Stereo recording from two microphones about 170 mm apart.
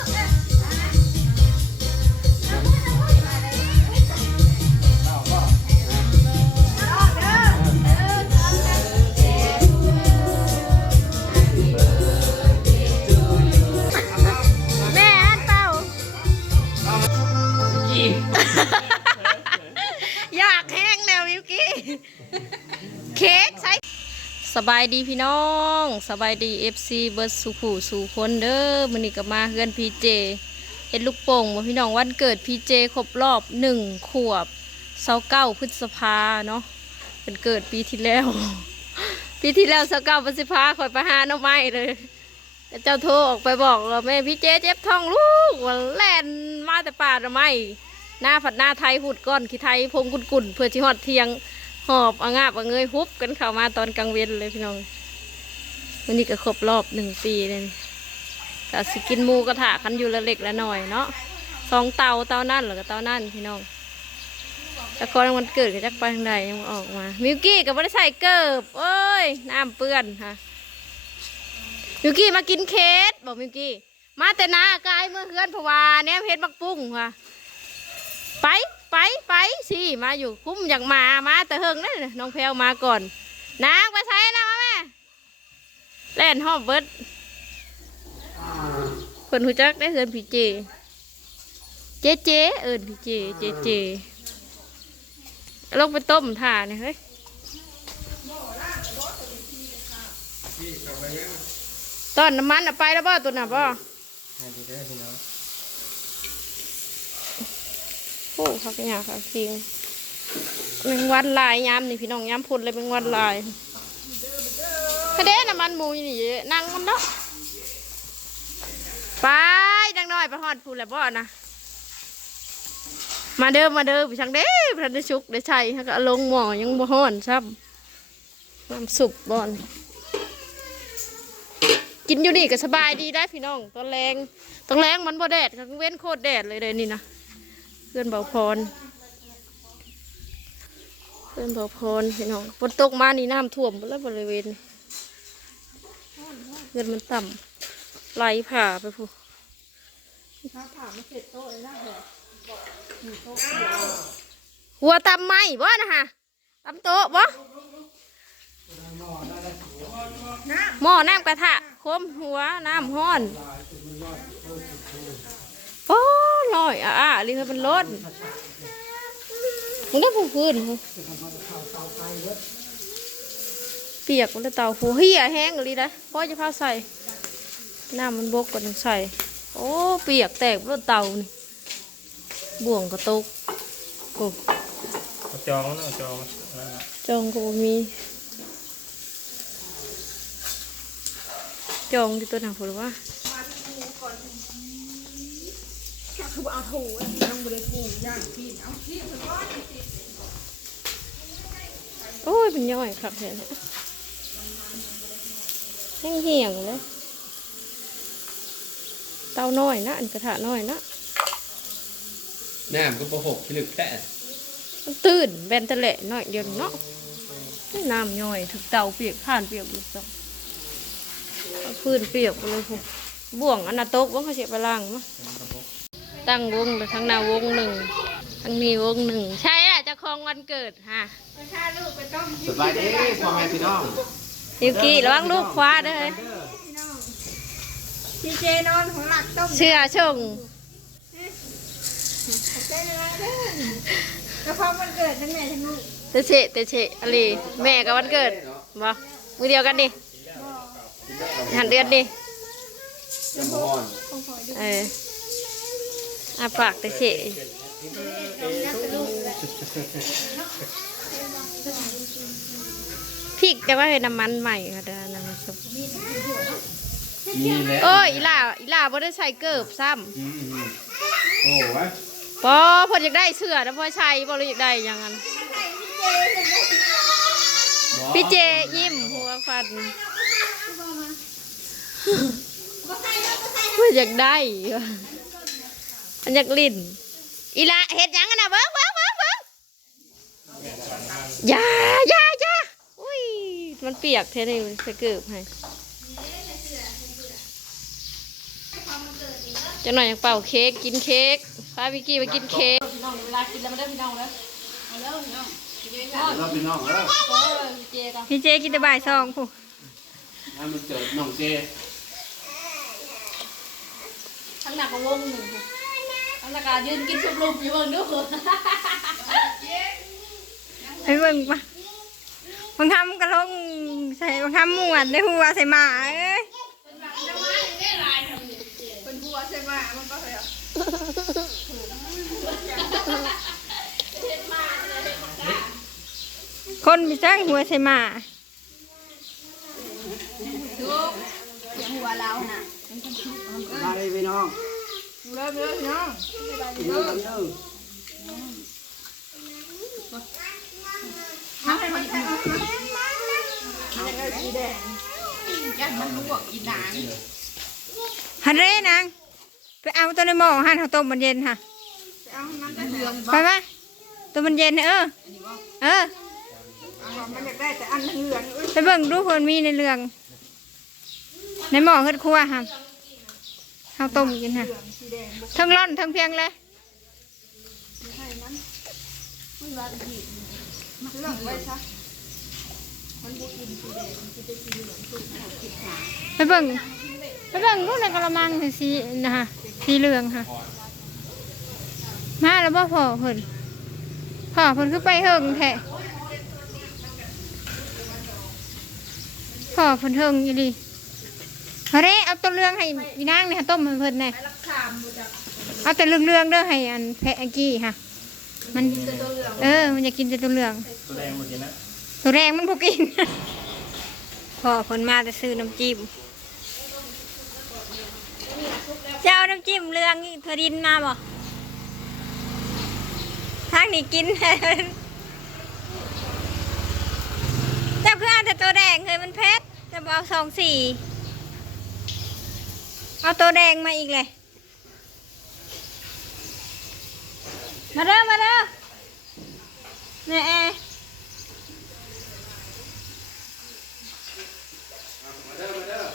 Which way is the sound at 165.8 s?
20° right (ahead or behind).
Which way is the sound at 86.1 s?
10° right (ahead or behind).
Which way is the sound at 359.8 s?
10° left (ahead or behind).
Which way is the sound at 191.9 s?
5° right (ahead or behind).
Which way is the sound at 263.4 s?
15° right (ahead or behind).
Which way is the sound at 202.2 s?
15° right (ahead or behind).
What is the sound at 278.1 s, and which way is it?
Speech, 15° right (ahead or behind).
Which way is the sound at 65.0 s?
10° right (ahead or behind).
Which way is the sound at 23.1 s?
15° right (ahead or behind).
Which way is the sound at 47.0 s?
10° right (ahead or behind).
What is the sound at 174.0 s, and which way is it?
Speech, 10° right (ahead or behind).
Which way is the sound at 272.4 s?
20° right (ahead or behind).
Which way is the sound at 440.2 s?
15° right (ahead or behind).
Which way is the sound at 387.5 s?
20° right (ahead or behind).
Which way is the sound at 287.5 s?
5° left (ahead or behind).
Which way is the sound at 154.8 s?
20° right (ahead or behind).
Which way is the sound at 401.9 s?
15° right (ahead or behind).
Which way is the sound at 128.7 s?
10° right (ahead or behind).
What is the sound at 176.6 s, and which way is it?
Stir, 5° right (ahead or behind).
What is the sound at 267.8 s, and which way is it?
Speech, 25° right (ahead or behind).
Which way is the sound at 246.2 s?
20° right (ahead or behind).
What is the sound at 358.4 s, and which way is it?
Speech, centre (ahead or behind).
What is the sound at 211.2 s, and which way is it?
Stir, 10° right (ahead or behind).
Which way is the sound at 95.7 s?
10° right (ahead or behind).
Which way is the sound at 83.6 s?
15° right (ahead or behind).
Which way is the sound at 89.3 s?
10° right (ahead or behind).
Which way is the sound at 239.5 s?
10° right (ahead or behind).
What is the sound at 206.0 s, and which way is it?
Sizzle, 30° right (ahead or behind).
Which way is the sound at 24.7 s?
15° right (ahead or behind).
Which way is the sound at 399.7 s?
Centre (ahead or behind).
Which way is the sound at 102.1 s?
20° right (ahead or behind).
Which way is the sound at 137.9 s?
5° right (ahead or behind).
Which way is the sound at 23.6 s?
15° right (ahead or behind).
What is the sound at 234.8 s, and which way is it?
Speech, 10° right (ahead or behind).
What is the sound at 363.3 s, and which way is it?
Speech, 5° left (ahead or behind).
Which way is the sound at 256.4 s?
5° right (ahead or behind).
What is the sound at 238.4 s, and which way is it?
Speech, 40° right (ahead or behind).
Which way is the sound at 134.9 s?
15° right (ahead or behind).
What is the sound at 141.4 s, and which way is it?
Speech, 20° right (ahead or behind).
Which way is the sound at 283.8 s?
20° right (ahead or behind).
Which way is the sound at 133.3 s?
10° left (ahead or behind).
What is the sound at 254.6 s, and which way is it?
Speech, 15° right (ahead or behind).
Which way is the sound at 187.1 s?
35° right (ahead or behind).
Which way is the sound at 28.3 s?
5° right (ahead or behind).